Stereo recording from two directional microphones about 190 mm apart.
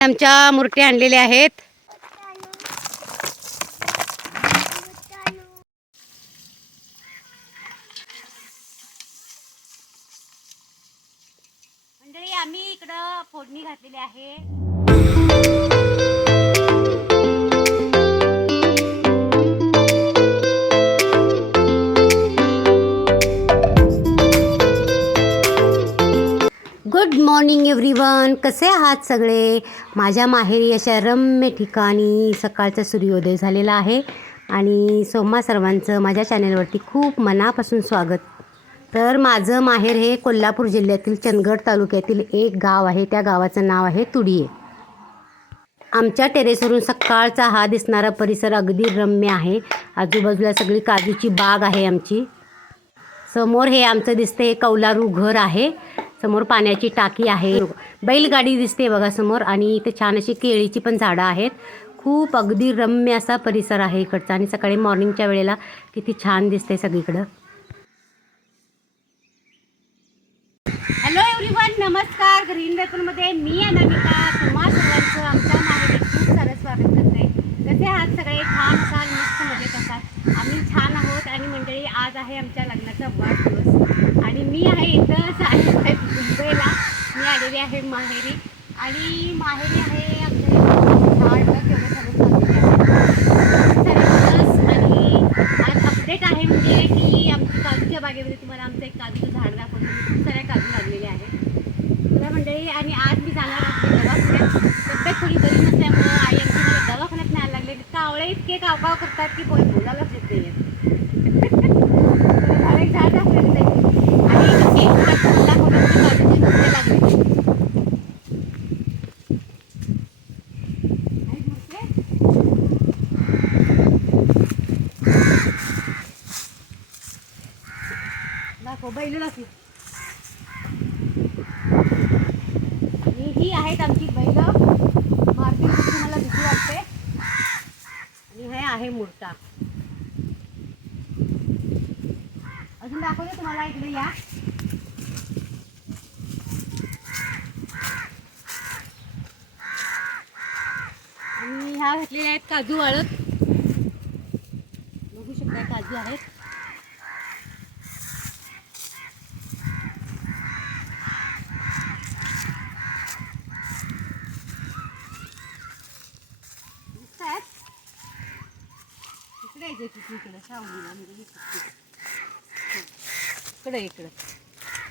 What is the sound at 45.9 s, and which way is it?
A woman's voice, 15° left (ahead or behind).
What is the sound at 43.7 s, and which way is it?
A woman's voice, 15° left (ahead or behind).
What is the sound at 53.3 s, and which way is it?
A woman's voice, 10° left (ahead or behind).